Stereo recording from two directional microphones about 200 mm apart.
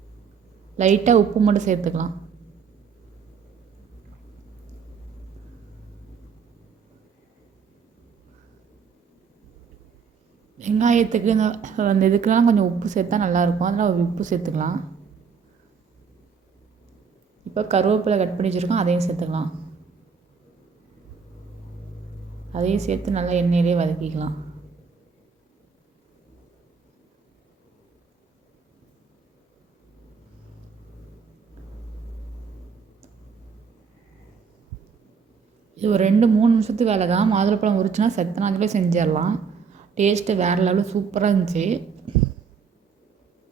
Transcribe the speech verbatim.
லைட்டாக உப்பு மட்டும் சேர்த்துக்கலாம். வெங்காயத்துக்கு இந்த அந்த இதுக்கெல்லாம் கொஞ்சம் உப்பு சேர்த்தா நல்லாயிருக்கும், அதனால் உப்பு சேர்த்துக்கலாம். இப்போ கருவேப்பிலை கட் பண்ணி வச்சுருக்கோம், அதையும் சேர்த்துக்கலாம். அதையும் சேர்த்து நல்லா எண்ணெயிலே வதக்கிக்கலாம். இது ஒரு ரெண்டு மூணு நிமிஷத்துக்கு வேலை தான். மாதுளப்பழம் உரிச்சுனா சத்தனாஞ்சிலே செஞ்சிடலாம். டேஸ்ட்டு வேறு லெவலில் சூப்பராக இருந்துச்சு.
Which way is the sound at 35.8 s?
35° right (ahead or behind).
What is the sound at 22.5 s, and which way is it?
A woman's voice, 35° right (ahead or behind).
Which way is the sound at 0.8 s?
35° right (ahead or behind).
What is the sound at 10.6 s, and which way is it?
A woman's voice, 35° right (ahead or behind).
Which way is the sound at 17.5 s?
35° right (ahead or behind).